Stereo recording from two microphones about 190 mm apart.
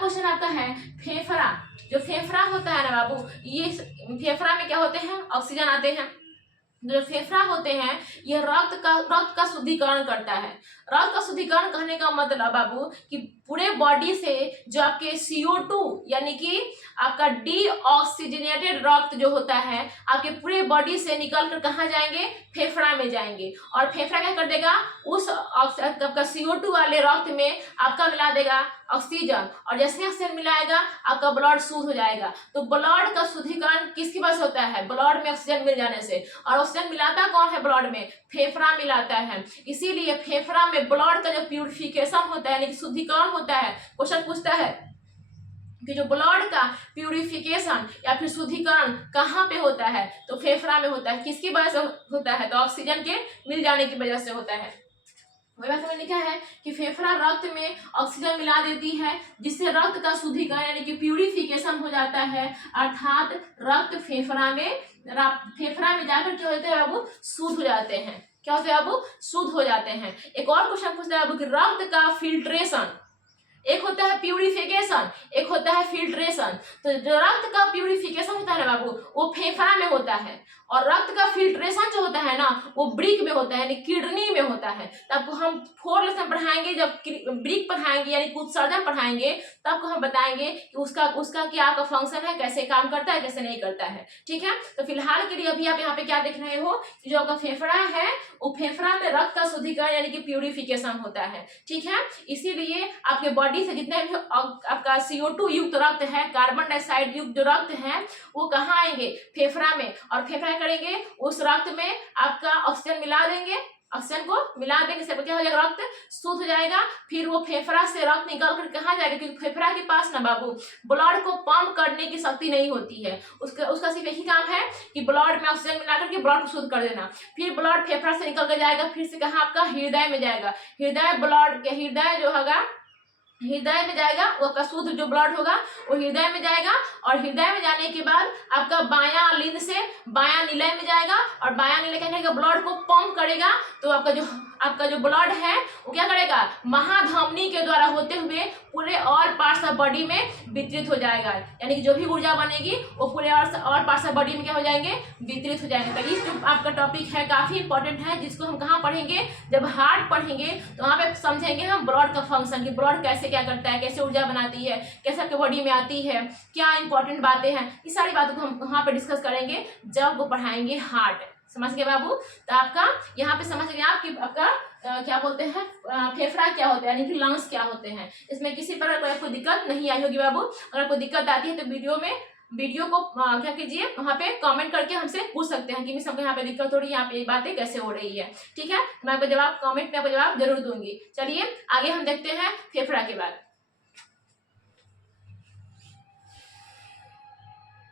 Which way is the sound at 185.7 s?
10° right (ahead or behind).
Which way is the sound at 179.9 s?
5° right (ahead or behind).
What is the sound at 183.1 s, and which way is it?
A woman's voice, 5° right (ahead or behind).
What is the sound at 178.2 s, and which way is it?
A woman's voice, 15° right (ahead or behind).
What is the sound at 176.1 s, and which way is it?
A woman's voice, 15° right (ahead or behind).